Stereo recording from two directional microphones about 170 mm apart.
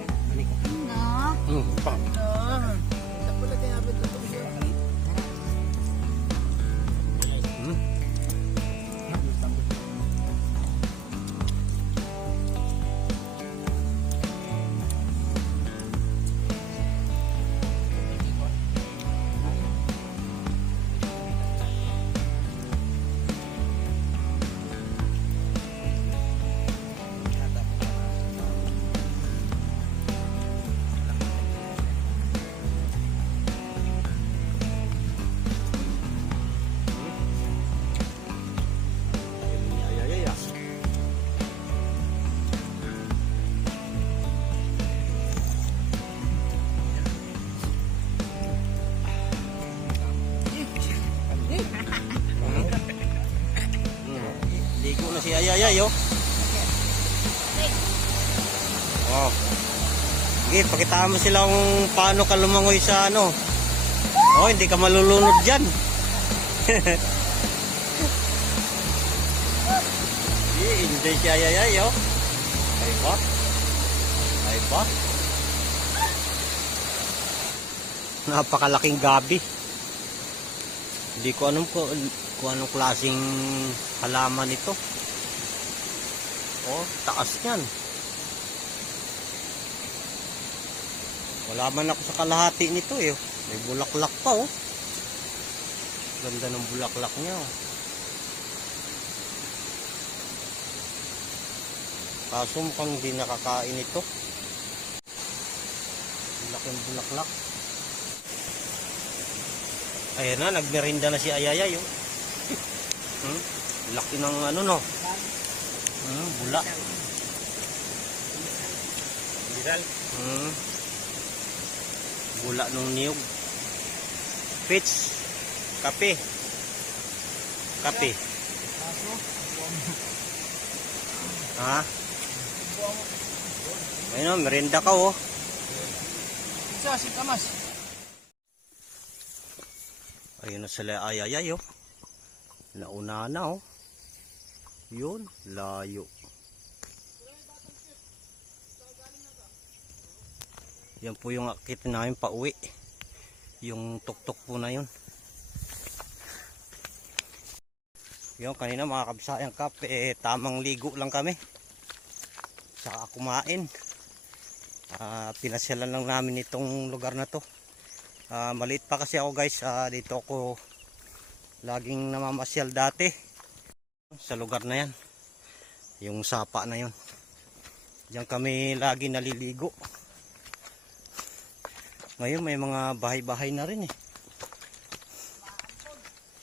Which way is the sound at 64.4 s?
5° right (ahead or behind).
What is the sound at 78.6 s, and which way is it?
Speech, 30° right (ahead or behind).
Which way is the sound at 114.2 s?
Centre (ahead or behind).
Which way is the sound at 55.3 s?
5° right (ahead or behind).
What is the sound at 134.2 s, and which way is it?
Speech, 10° right (ahead or behind).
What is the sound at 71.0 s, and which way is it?
Speech, centre (ahead or behind).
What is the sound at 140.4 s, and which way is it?
Speech, centre (ahead or behind).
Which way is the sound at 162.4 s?
5° right (ahead or behind).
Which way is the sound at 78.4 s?
10° right (ahead or behind).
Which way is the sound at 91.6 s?
15° right (ahead or behind).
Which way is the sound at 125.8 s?
5° right (ahead or behind).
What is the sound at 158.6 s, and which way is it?
Speech, 10° right (ahead or behind).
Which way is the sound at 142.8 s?
10° right (ahead or behind).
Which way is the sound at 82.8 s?
15° right (ahead or behind).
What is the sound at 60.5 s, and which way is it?
Speech, 10° right (ahead or behind).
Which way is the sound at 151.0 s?
Centre (ahead or behind).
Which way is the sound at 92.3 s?
20° right (ahead or behind).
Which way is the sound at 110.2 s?
Centre (ahead or behind).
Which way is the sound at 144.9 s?
10° right (ahead or behind).